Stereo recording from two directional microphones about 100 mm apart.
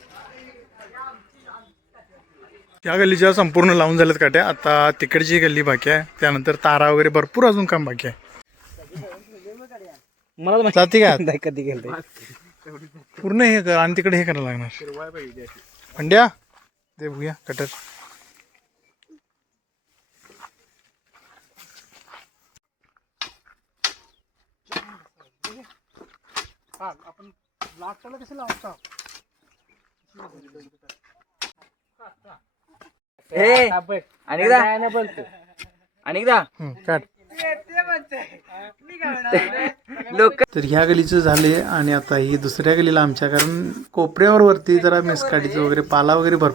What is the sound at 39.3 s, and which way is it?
Speech, 60° right (ahead or behind).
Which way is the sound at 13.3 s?
45° right (ahead or behind).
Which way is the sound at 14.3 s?
15° right (ahead or behind).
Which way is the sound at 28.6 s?
10° right (ahead or behind).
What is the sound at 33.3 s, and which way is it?
Speech, 35° right (ahead or behind).